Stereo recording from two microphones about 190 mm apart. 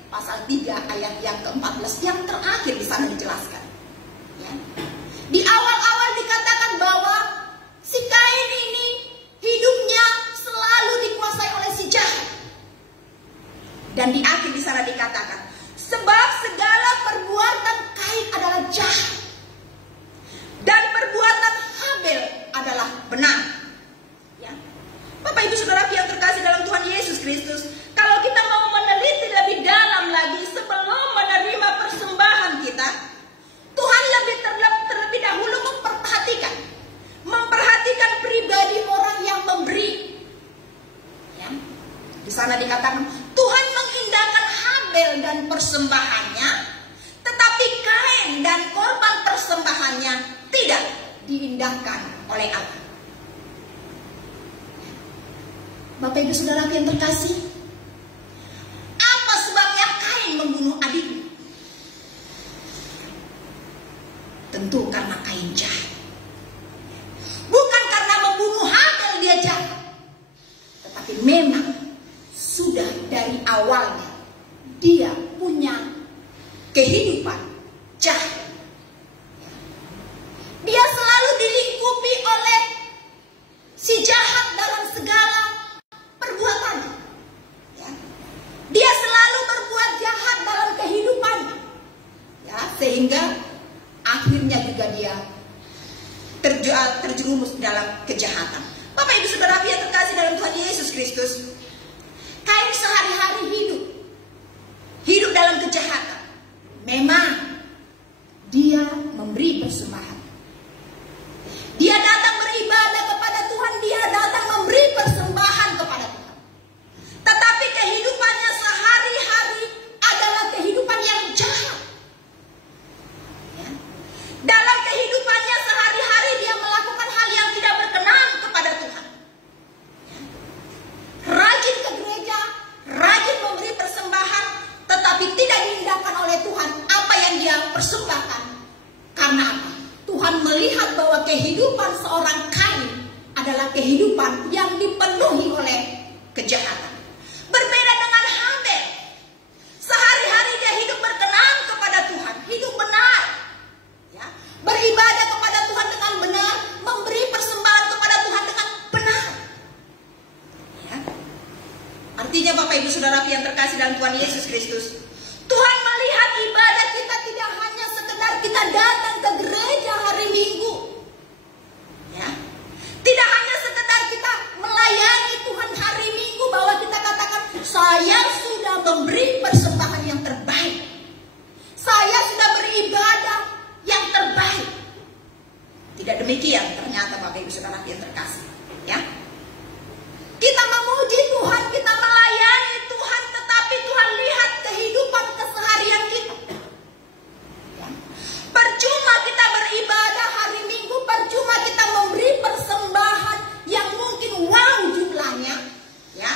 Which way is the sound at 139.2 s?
65° right (ahead or behind).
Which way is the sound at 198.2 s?
65° right (ahead or behind).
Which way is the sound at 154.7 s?
65° right (ahead or behind).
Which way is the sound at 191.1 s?
65° right (ahead or behind).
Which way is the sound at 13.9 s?
65° right (ahead or behind).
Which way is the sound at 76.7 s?
65° right (ahead or behind).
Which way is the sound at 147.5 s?
65° right (ahead or behind).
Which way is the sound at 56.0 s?
65° right (ahead or behind).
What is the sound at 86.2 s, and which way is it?
Laughter, 60° right (ahead or behind).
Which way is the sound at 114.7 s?
65° right (ahead or behind).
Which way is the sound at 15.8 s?
60° right (ahead or behind).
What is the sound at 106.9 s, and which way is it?
A woman's voice, 65° right (ahead or behind).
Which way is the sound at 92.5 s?
60° right (ahead or behind).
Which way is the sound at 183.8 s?
65° right (ahead or behind).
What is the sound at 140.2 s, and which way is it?
A woman's voice, 65° right (ahead or behind).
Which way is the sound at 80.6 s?
60° right (ahead or behind).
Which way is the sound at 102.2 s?
65° right (ahead or behind).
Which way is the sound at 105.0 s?
60° right (ahead or behind).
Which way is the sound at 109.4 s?
65° right (ahead or behind).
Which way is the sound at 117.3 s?
65° right (ahead or behind).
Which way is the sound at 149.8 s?
65° right (ahead or behind).